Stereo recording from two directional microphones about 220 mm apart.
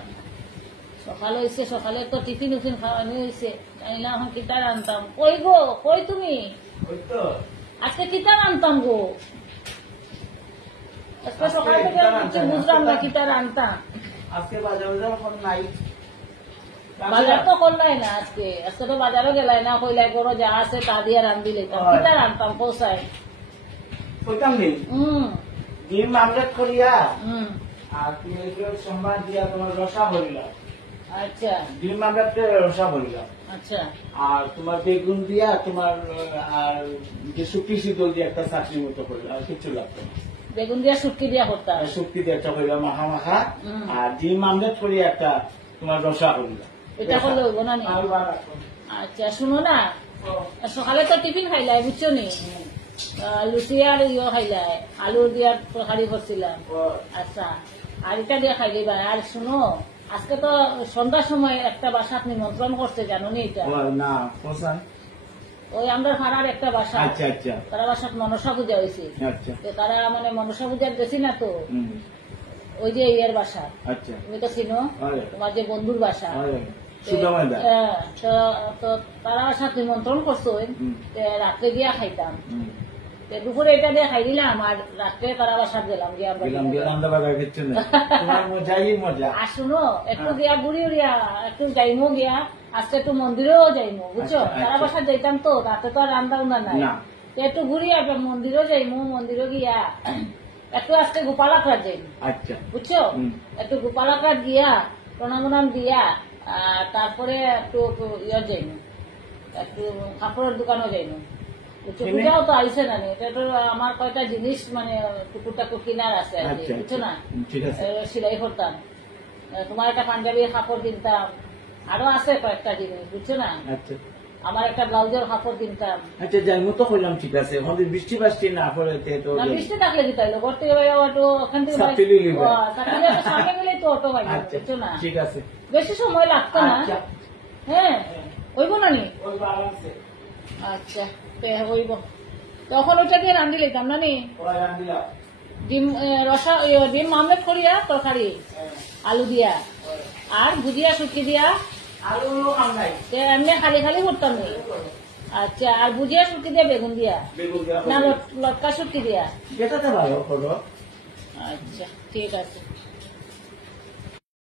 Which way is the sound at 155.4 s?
20° left (ahead or behind).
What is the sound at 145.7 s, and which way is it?
A woman's voice, 20° left (ahead or behind).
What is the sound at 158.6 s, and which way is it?
A woman's voice, 20° left (ahead or behind).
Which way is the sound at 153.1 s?
20° left (ahead or behind).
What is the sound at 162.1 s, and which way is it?
A woman's voice, 20° left (ahead or behind).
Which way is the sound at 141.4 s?
15° left (ahead or behind).